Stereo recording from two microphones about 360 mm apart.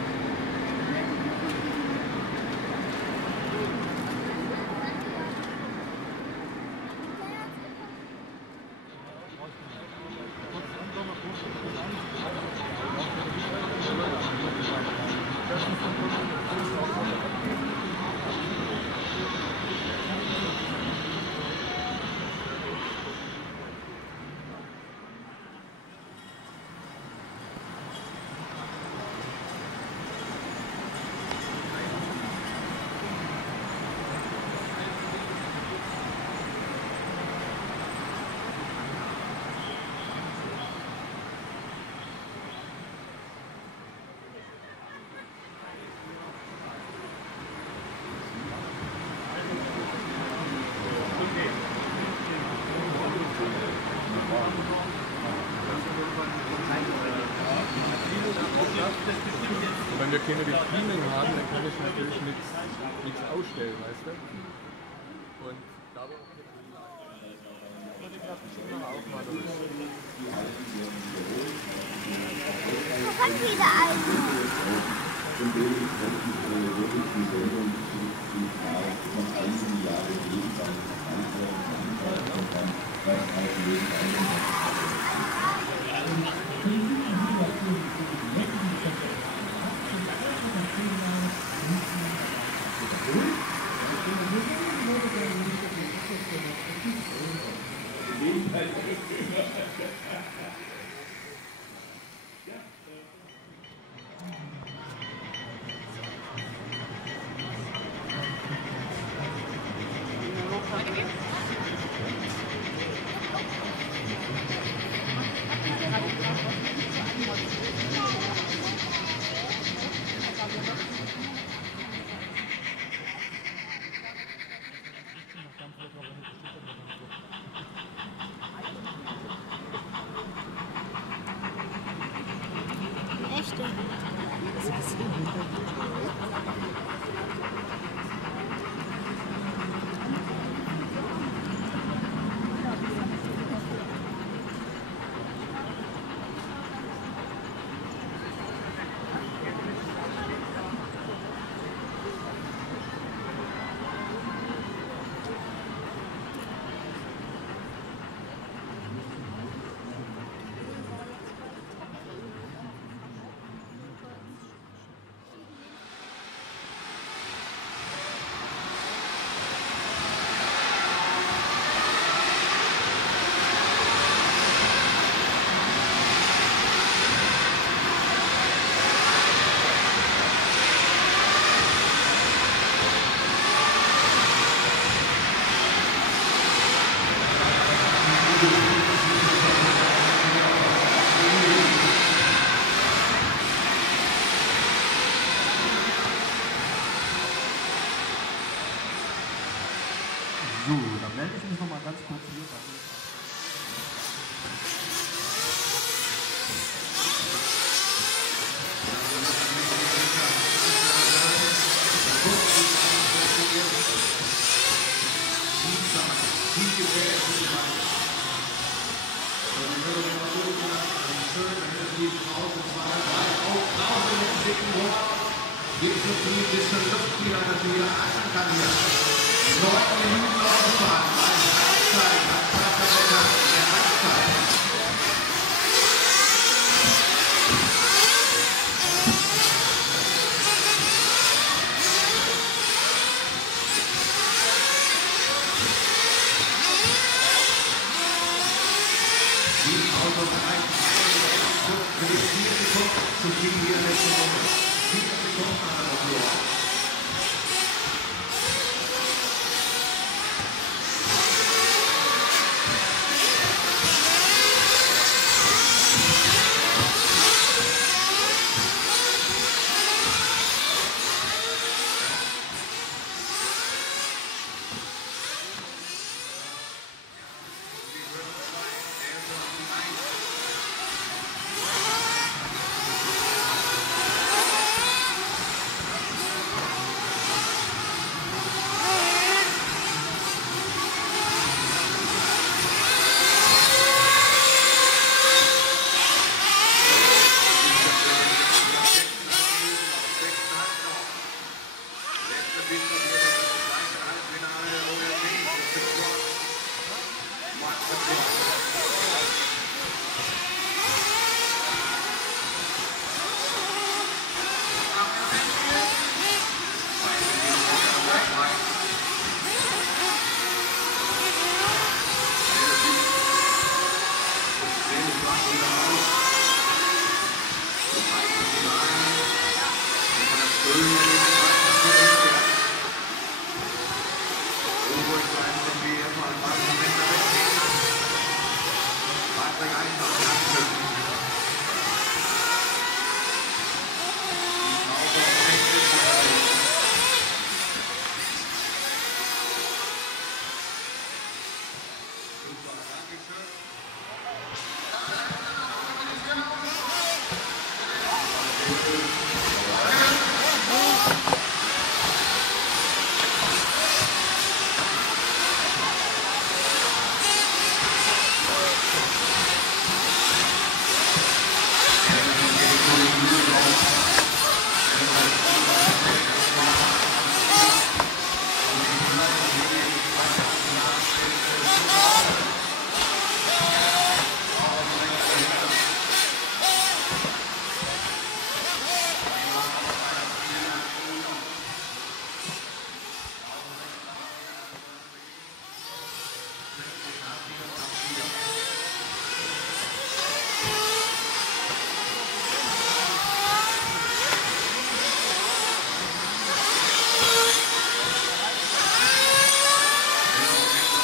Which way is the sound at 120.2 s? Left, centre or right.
Left.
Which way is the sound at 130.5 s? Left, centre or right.
Centre.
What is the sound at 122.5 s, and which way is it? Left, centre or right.
Vehicle, centre.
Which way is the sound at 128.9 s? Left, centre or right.
Centre.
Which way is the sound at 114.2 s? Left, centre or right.
Centre.